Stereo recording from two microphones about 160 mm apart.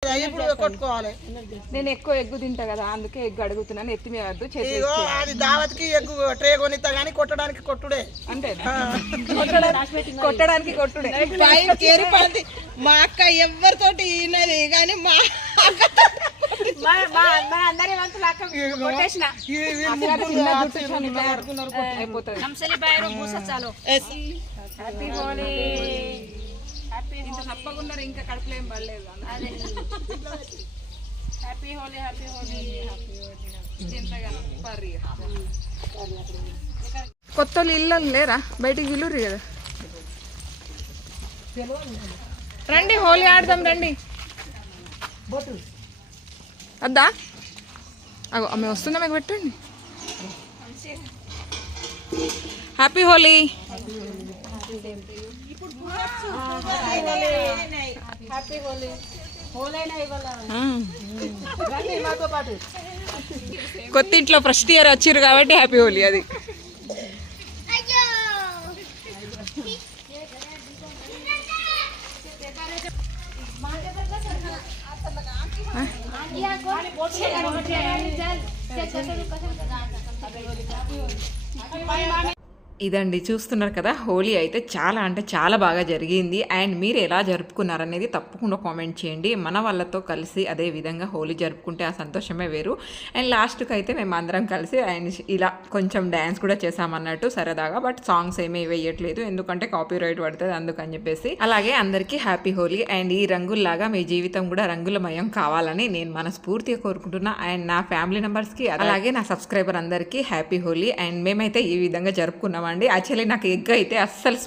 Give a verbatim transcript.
నేను ఎక్కువ ఎగ్గు తింటా కదా, అందుకే ఎగ్గు అడుగుతున్నాను. ఎత్తి మీద వద్దు, అది దావత్కి ఎగ్గు ట్రే కొనిస్తా కానీ కొట్టడానికి కొట్టుడే. అంతేనా? కొట్టడానికి కొట్టుడే. మా అక్క ఎవరితోటి విన్నది కానీ మా అందరి వంతులు అక్క కొట్టేసిన హ్యాపీ హోలీ. ఇంత తప్పకున్నారు, ఇంకా కడుపులో ఏం పడలేదు. Happy Holi, happy Holi. కొత్త ఇల్లు లేరా? బయటికి పిలురు కదా. రండి హోలీ ఆడదాం రండి. అద్దా అగో ఆమె వస్తుందా, మీకు పెట్టండి. హ్యాపీ హోలీ. కొత్త ఇంట్లో ఫస్ట్ ఇయర్ వచ్చిర్రు కాబట్టి హ్యాపీ హోలీ. అది ఇదండి చూస్తున్నారు కదా, హోలీ అయితే చాలా అంటే చాలా బాగా జరిగింది. అండ్ మీరు ఎలా జరుపుకున్నారనేది తప్పకుండా కామెంట్ చేయండి. మన వాళ్ళతో కలిసి అదే విధంగా హోలీ జరుపుకుంటే ఆ సంతోషమే వేరు. అండ్ లాస్ట్కి అయితే మేము అందరం కలిసి అండ్ ఇలా కొంచెం డ్యాన్స్ కూడా చేసామన్నట్టు సరదాగా. బట్ సాంగ్స్ ఏమీ వేయట్లేదు ఎందుకంటే కాపీ రైట్ పడుతుంది అందుకని చెప్పేసి. అలాగే అందరికీ హ్యాపీ హోలీ. అండ్ ఈ రంగుల్లాగా మీ జీవితం కూడా రంగులమయం కావాలని నేను మనస్ఫూర్తిగా కోరుకుంటున్నా. అండ్ నా ఫ్యామిలీ మెంబర్స్కి అలాగే నా సబ్స్క్రైబర్ అందరికీ హ్యాపీ హోలీ. అండ్ మేమైతే ఈ విధంగా జరుపుకున్నాం. యాక్చువల్లీ నాకు ఎగ్ అయితే అస్సలు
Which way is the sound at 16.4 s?
55° right (ahead or behind).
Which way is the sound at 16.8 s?
15° left (ahead or behind).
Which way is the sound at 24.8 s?
10° right (ahead or behind).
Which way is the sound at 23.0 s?
5° right (ahead or behind).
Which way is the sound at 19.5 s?
Centre (ahead or behind).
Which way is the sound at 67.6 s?
90° left.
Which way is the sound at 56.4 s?
15° right (ahead or behind).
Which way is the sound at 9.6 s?
30° left (ahead or behind).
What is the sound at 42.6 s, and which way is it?
Speech, 30° left (ahead or behind).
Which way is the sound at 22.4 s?
35° right (ahead or behind).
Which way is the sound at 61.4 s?
Centre (ahead or behind).